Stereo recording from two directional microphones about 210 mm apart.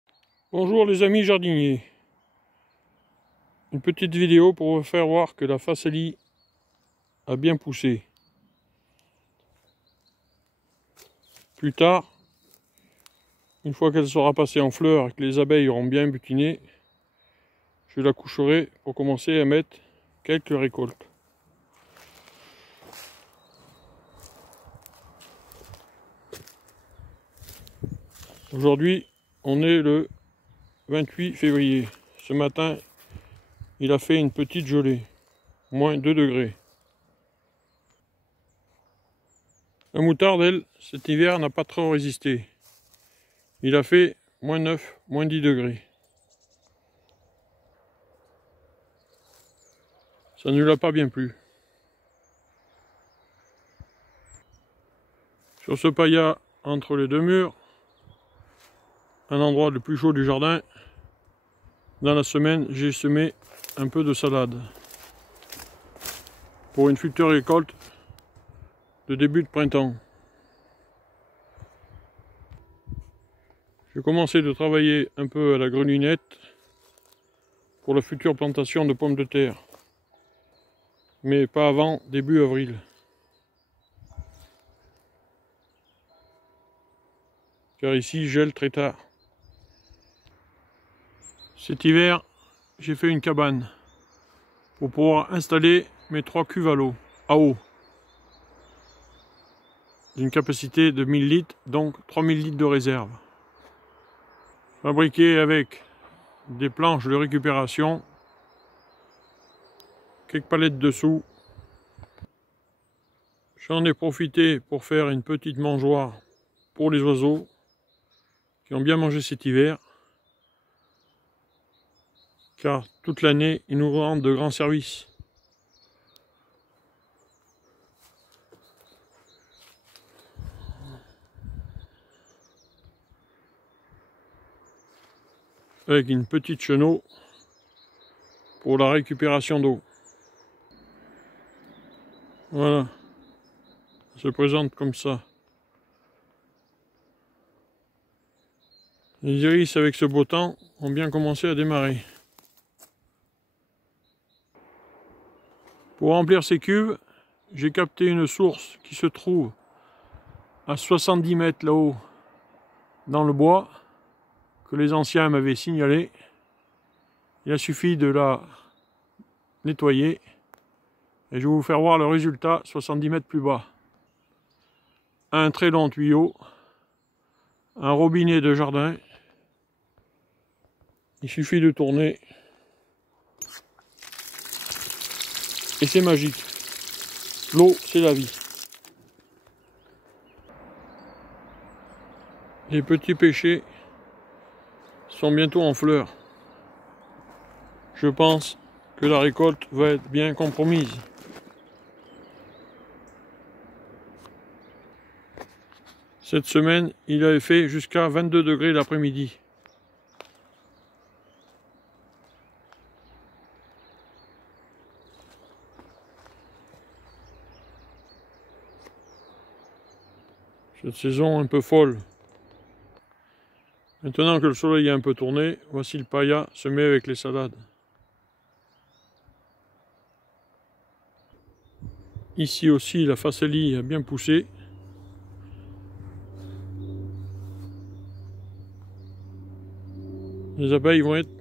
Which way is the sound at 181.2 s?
Centre (ahead or behind).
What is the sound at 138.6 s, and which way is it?
Speech, centre (ahead or behind).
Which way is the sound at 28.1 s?
Centre (ahead or behind).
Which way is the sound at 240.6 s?
Centre (ahead or behind).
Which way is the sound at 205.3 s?
25° left (ahead or behind).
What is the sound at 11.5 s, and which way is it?
Speech, centre (ahead or behind).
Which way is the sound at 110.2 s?
Centre (ahead or behind).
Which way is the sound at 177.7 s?
Centre (ahead or behind).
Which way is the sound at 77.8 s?
5° right (ahead or behind).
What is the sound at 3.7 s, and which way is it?
Speech, centre (ahead or behind).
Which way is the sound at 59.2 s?
Centre (ahead or behind).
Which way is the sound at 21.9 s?
Centre (ahead or behind).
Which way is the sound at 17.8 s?
Centre (ahead or behind).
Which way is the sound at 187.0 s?
10° left (ahead or behind).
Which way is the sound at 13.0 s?
Centre (ahead or behind).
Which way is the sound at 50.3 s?
Centre (ahead or behind).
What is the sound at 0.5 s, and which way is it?
Speech, centre (ahead or behind).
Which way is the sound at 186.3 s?
10° left (ahead or behind).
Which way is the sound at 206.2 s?
Centre (ahead or behind).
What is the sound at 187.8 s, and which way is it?
Speech, centre (ahead or behind).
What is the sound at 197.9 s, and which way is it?
Speech, centre (ahead or behind).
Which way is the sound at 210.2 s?
5° right (ahead or behind).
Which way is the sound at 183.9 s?
5° left (ahead or behind).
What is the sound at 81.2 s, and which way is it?
Speech, 5° right (ahead or behind).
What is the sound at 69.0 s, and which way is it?
Speech, centre (ahead or behind).